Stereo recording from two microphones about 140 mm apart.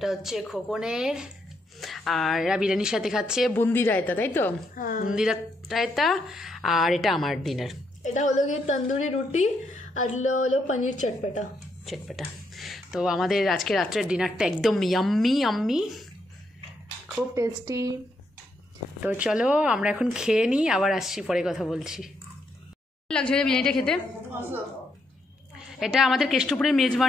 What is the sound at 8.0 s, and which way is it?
A woman's voice, 60° left (ahead or behind).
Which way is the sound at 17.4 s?
25° right (ahead or behind).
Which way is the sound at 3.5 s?
15° left (ahead or behind).